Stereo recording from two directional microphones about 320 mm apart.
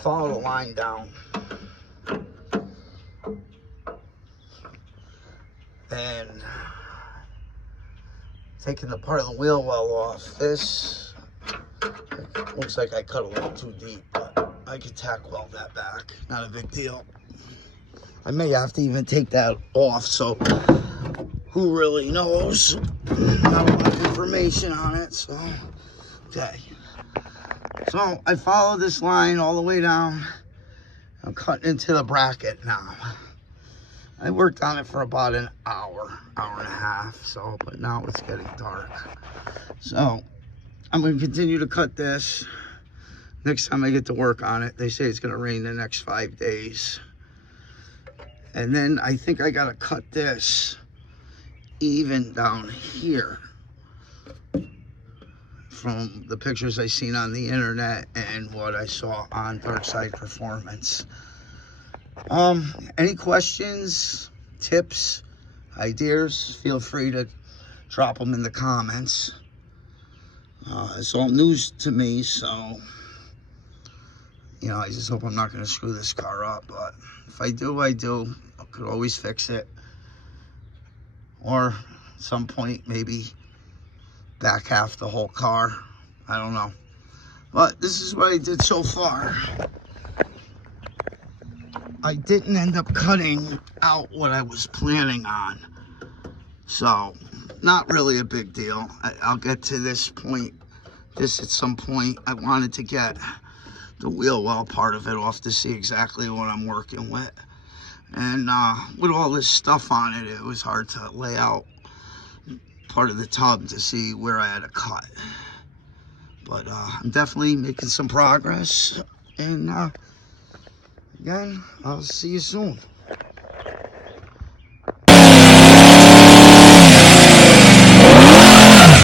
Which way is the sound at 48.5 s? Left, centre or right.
Centre.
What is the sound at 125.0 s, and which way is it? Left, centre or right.
Vehicle, centre.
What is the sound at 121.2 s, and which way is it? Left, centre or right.
Speech, centre.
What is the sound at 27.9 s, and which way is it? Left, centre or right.
Speech, centre.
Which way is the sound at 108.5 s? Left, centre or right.
Centre.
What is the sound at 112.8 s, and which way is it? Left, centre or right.
Speech, centre.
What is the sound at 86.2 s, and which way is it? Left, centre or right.
Speech, centre.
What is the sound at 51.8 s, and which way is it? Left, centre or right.
Speech, centre.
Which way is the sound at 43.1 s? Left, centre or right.
Centre.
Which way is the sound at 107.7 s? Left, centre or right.
Centre.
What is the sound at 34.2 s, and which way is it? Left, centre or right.
Speech, centre.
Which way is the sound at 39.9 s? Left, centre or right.
Centre.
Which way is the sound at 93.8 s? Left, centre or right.
Centre.